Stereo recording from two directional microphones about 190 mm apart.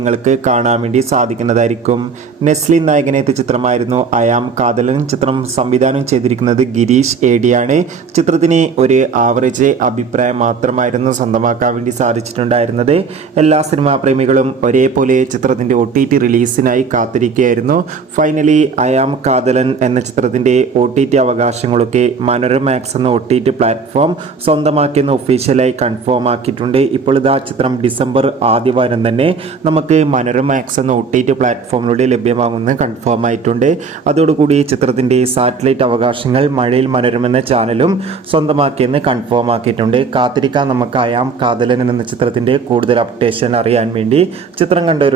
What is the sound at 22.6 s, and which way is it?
A man's voice, 30° right (ahead or behind).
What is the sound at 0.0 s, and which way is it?
Speech, 40° right (ahead or behind).